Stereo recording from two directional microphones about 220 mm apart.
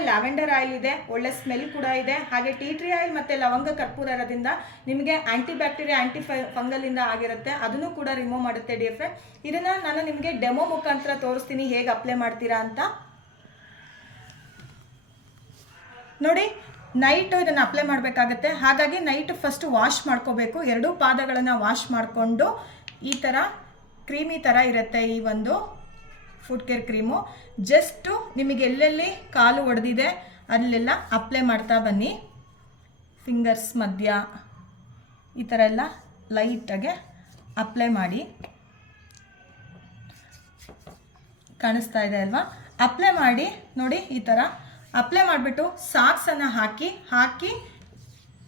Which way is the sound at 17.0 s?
55° left (ahead or behind).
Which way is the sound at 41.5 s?
55° left (ahead or behind).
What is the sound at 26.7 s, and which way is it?
A woman's voice, 55° left (ahead or behind).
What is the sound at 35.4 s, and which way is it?
A woman's voice, 55° left (ahead or behind).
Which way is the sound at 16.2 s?
55° left (ahead or behind).